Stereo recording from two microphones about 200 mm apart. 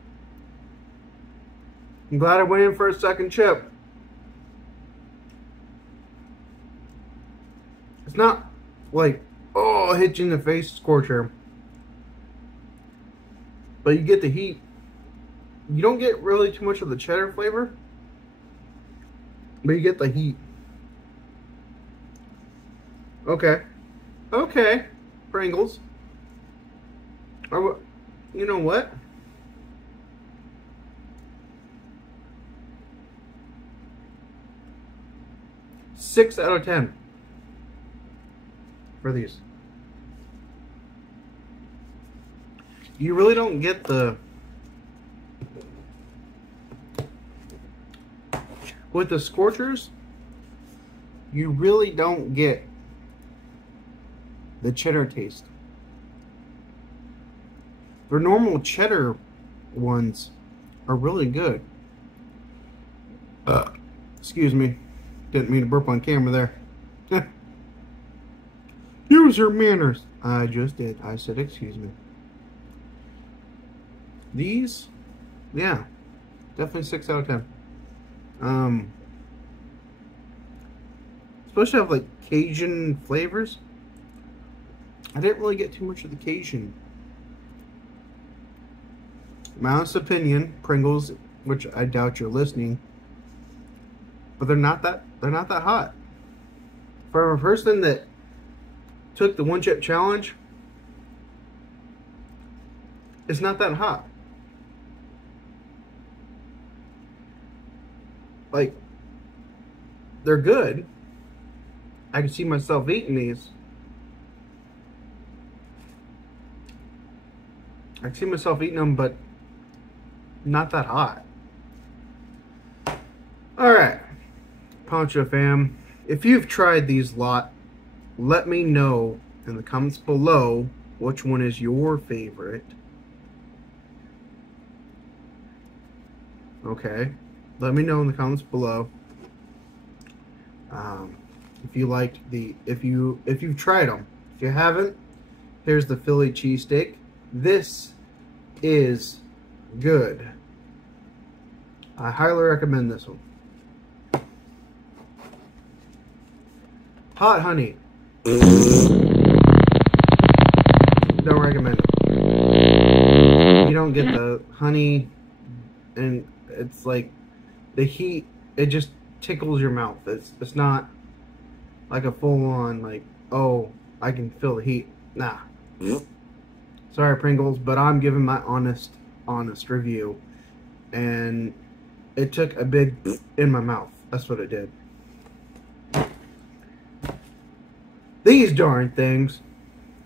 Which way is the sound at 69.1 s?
20° left (ahead or behind).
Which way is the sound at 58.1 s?
15° left (ahead or behind).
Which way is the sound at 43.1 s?
15° left (ahead or behind).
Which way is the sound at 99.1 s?
10° left (ahead or behind).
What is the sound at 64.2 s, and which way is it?
Speech, 20° left (ahead or behind).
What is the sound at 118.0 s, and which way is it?
Speech, 10° left (ahead or behind).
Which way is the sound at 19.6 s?
10° left (ahead or behind).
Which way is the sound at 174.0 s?
10° left (ahead or behind).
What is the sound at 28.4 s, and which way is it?
Speech, 5° left (ahead or behind).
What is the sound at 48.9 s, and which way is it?
Speech, 10° left (ahead or behind).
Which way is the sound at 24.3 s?
5° left (ahead or behind).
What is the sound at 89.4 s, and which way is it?
Speech, 15° left (ahead or behind).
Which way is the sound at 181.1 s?
15° left (ahead or behind).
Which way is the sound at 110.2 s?
10° left (ahead or behind).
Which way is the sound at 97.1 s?
15° left (ahead or behind).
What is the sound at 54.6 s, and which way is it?
Speech, 20° left (ahead or behind).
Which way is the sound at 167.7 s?
10° left (ahead or behind).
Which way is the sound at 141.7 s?
15° left (ahead or behind).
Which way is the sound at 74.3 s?
15° left (ahead or behind).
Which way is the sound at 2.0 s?
10° left (ahead or behind).